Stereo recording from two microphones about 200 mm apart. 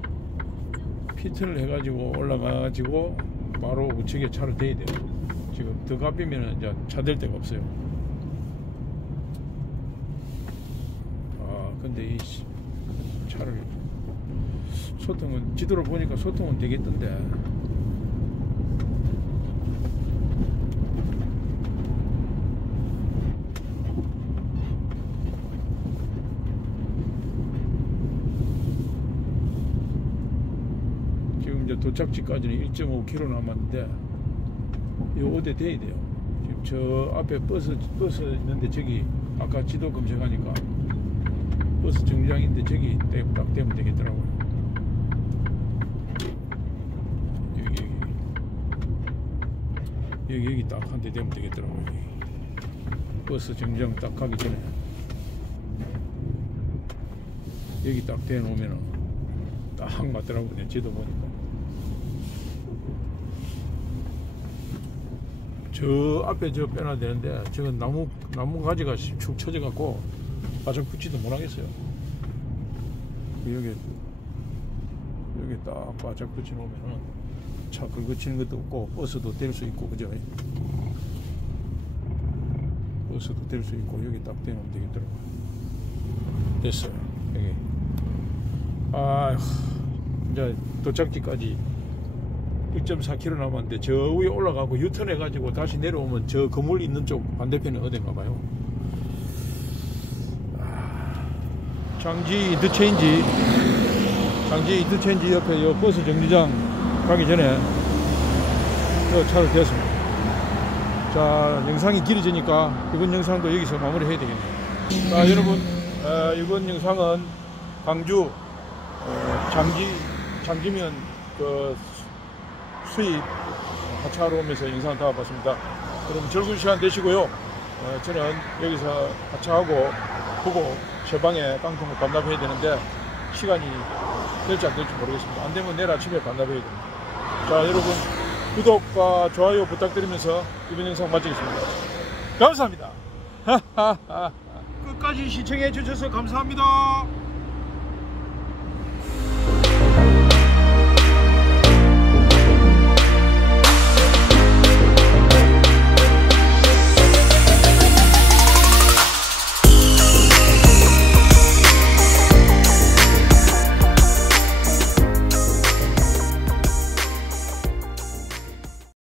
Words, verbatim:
피트를 해가지고 올라가가지고 바로 우측에 차를 대야 돼요. 지금 더 가비면은 이제 차 댈 데가 없어요. 아 근데 이 차를 소통은 지도를 보니까 소통은 되겠던데. 도착지까지는 일 점 오 킬로미터 남았는데 요대 돼야 돼요. 지금 저 앞에 버스 버스 있는데 저기 아까 지도 검색하니까 버스 정류장인데 저기 딱 되면 되겠더라고요. 여기 여기 여기 여기 딱 한 대 되면 되겠더라고요. 여기. 버스 정류장 딱 가기 전에 여기 딱 대놓으면은 딱 맞더라고요. 지도 보니까. 저 앞에 저 빼놔야 되는데 저건 나무 나무 가지가 축 쳐져 갖고 바짝 붙지도 못하겠어요. 여기 여기 딱 바짝 붙여 놓으면은 차 긁어치는 것도 없고 버스도 댈 수 있고 그죠? 버스도 댈 수 있고 여기 딱 대놓으면 되겠더라고요. 됐어요. 여기 아 이제 도착지까지 일 점 사 킬로미터 남았는데 저 위에 올라가고 유턴 해가지고 다시 내려오면 저 건물 있는 쪽 반대편에 어딘가 봐요. 아, 장지 인터체인지 장지 인터체인지 옆에 요 버스 정류장 가기 전에 요 차를 대었습니다. 자 영상이 길어지니까 이번 영상도 여기서 마무리 해야 되겠네요. 자 여러분 어, 이번 영상은 광주 어, 장지 장지면 그 수입 하차하러 오면서 영상을 담아봤습니다. 그럼 즐거운 시간 되시고요. 어, 저는 여기서 하차하고 보고 제방에 깡통을 반납해야 되는데 시간이 될지 안 될지 모르겠습니다. 안 되면 내일 아침에 반납해야 됩니다. 자 여러분 구독과 좋아요 부탁드리면서 이번 영상 마치겠습니다. 감사합니다. 끝까지 시청해 주셔서 감사합니다.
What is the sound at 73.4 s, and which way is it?
Speech, 20° left (ahead or behind).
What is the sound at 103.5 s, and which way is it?
Vehicle, 60° right (ahead or behind).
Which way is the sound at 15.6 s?
60° left (ahead or behind).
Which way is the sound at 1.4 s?
55° left (ahead or behind).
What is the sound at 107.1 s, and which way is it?
Speech, 10° left (ahead or behind).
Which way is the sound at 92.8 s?
Centre (ahead or behind).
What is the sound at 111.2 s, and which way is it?
Speech, 15° left (ahead or behind).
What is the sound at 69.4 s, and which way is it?
Speech, 30° left (ahead or behind).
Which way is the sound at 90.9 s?
10° left (ahead or behind).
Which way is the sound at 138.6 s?
5° left (ahead or behind).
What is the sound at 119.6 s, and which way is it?
Speech, 20° left (ahead or behind).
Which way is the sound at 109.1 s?
20° left (ahead or behind).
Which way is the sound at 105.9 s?
30° left (ahead or behind).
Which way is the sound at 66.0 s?
20° left (ahead or behind).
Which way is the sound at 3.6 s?
60° left (ahead or behind).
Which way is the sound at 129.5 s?
10° left (ahead or behind).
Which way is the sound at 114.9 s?
40° left (ahead or behind).